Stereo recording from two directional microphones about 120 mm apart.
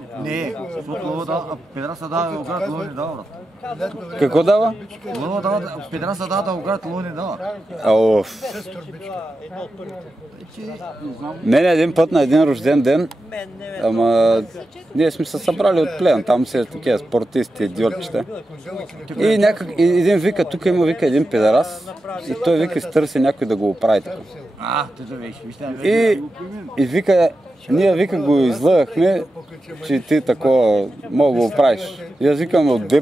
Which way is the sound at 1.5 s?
30° right (ahead or behind).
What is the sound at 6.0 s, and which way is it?
Speech, 30° right (ahead or behind).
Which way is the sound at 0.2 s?
5° right (ahead or behind).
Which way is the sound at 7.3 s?
Centre (ahead or behind).